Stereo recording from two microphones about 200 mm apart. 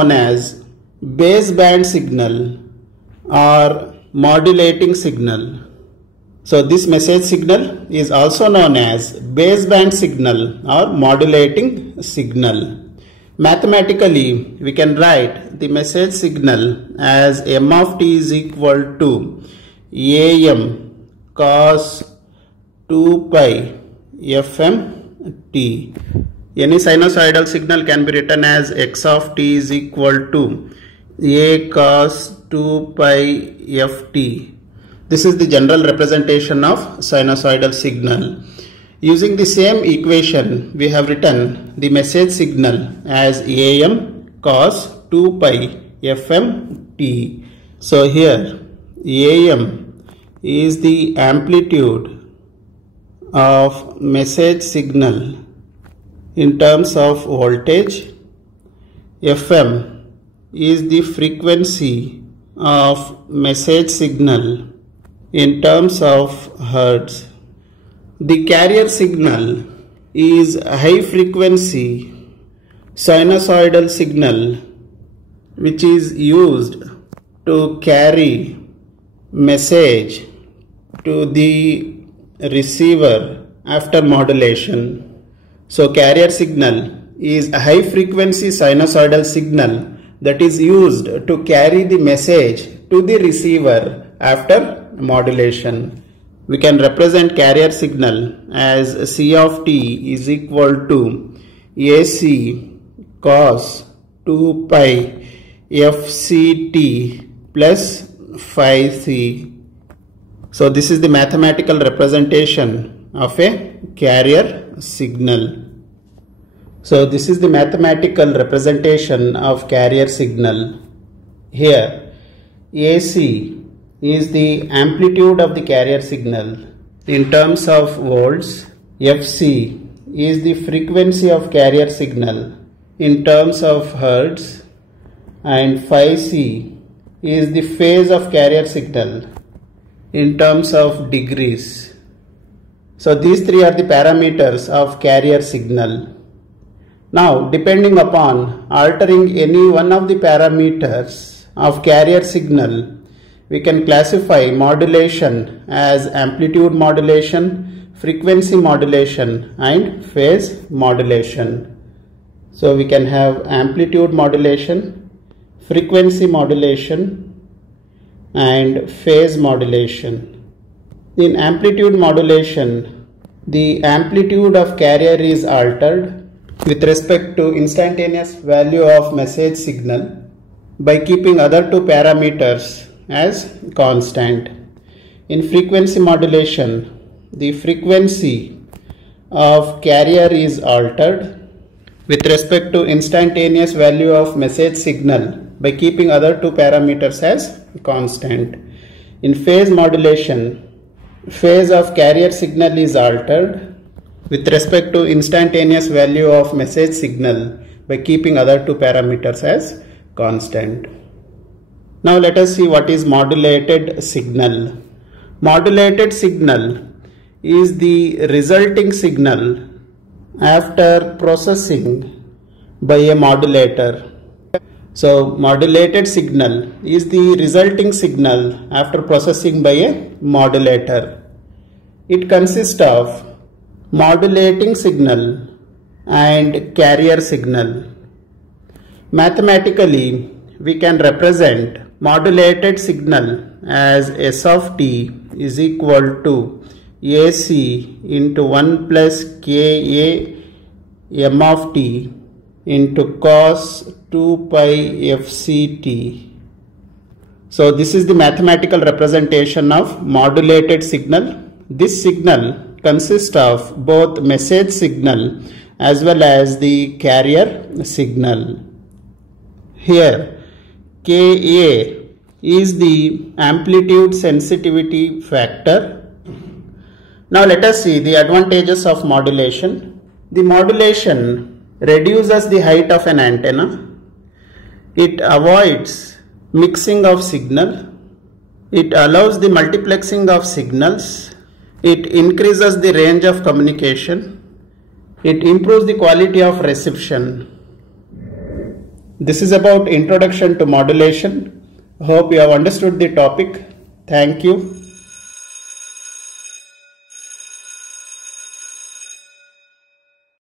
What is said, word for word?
known as baseband signal or modulating signal. So this message signal is also known as baseband signal or modulating signal. Mathematically, we can write the message signal as m of t is equal to am cos two pi fmt. Any sinusoidal signal can be written as x of t is equal to a cos two pi ft. This is the general representation of sinusoidal signal. Using the same equation, we have written the message signal as am cos two pi fmt. So here am is the amplitude of message signal in terms of voltage, fm is the frequency of message signal in terms of hertz. The carrier signal is a high frequency sinusoidal signal which is used to carry message to the receiver after modulation. So carrier signal is a high frequency sinusoidal signal that is used to carry the message to the receiver after modulation. We can represent carrier signal as C of t is equal to ac cos two pi fct plus phi c. So this is the mathematical representation of a carrier signal. So this is the mathematical representation of carrier signal. Here ac is the amplitude of the carrier signal in terms of volts, fc is the frequency of carrier signal in terms of hertz, and phi c is the phase of carrier signal in terms of degrees. So these three are the parameters of carrier signal. Now, depending upon altering any one of the parameters of carrier signal, we can classify modulation as amplitude modulation, frequency modulation and phase modulation. So we can have amplitude modulation, frequency modulation, and phase modulation. In amplitude modulation, the amplitude of carrier is altered with respect to instantaneous value of message signal by keeping other two parameters as constant. In frequency modulation, the frequency of carrier is altered with respect to instantaneous value of message signal by keeping other two parameters as constant. In phase modulation, phase of carrier signal is altered with respect to instantaneous value of message signal by keeping other two parameters as constant. Now let us see what is modulated signal. Modulated signal is the resulting signal after processing by a modulator. So modulated signal is the resulting signal after processing by a modulator. It consists of modulating signal and carrier signal. Mathematically, we can represent modulated signal as S of t is equal to A C into one plus K A M of t into cos two pi F C t. So this is the mathematical representation of modulated signal. This signal consists of both message signal as well as the carrier signal. Here K A is the amplitude sensitivity factor. Now let us see the advantages of modulation. The modulation reduces the height of an antenna. It avoids mixing of signal. It allows the multiplexing of signals. It increases the range of communication. It improves the quality of reception. This is about introduction to modulation. Hope you have understood the topic. Thank you.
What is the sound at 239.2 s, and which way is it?
A man's voice, 40° right (ahead or behind).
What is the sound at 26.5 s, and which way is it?
A man's voice, 35° right (ahead or behind).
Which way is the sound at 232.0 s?
35° right (ahead or behind).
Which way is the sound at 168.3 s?
30° right (ahead or behind).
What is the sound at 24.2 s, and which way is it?
A man's voice, 35° right (ahead or behind).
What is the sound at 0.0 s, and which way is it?
A man's voice, 40° right (ahead or behind).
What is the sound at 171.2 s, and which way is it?
A man's voice, 35° right (ahead or behind).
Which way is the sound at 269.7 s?
40° right (ahead or behind).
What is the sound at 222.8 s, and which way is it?
A man's voice, 35° right (ahead or behind).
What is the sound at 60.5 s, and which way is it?
Speech, 35° right (ahead or behind).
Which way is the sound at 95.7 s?
40° right (ahead or behind).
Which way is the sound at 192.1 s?
30° right (ahead or behind).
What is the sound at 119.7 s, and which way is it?
Speech, 30° right (ahead or behind).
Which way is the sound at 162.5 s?
30° right (ahead or behind).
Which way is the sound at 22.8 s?
35° right (ahead or behind).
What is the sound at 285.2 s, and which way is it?
Speech, 40° right (ahead or behind).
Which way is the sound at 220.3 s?
40° right (ahead or behind).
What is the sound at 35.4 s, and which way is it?
A man's voice, 35° right (ahead or behind).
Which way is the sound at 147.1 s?
30° right (ahead or behind).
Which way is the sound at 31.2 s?
35° right (ahead or behind).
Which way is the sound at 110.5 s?
35° right (ahead or behind).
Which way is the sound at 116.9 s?
35° right (ahead or behind).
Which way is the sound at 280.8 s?
35° right (ahead or behind).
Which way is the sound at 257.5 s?
30° right (ahead or behind).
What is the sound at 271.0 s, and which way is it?
Speech, 35° right (ahead or behind).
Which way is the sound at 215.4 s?
35° right (ahead or behind).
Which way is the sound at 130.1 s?
35° right (ahead or behind).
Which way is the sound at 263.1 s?
35° right (ahead or behind).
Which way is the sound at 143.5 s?
30° right (ahead or behind).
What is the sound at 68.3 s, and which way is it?
Speech, 40° right (ahead or behind).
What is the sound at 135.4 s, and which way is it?
Speech, 35° right (ahead or behind).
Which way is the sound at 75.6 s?
35° right (ahead or behind).